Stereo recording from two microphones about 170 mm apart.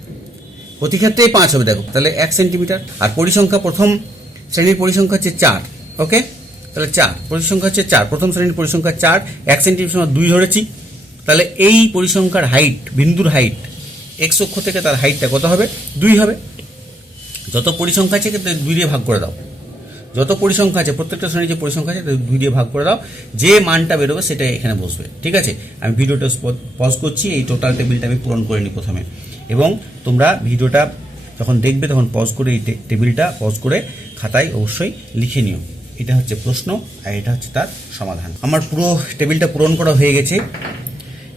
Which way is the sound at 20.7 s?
10° right (ahead or behind).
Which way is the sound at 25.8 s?
10° right (ahead or behind).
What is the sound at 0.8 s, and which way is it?
Speech, 20° right (ahead or behind).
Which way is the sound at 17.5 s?
10° right (ahead or behind).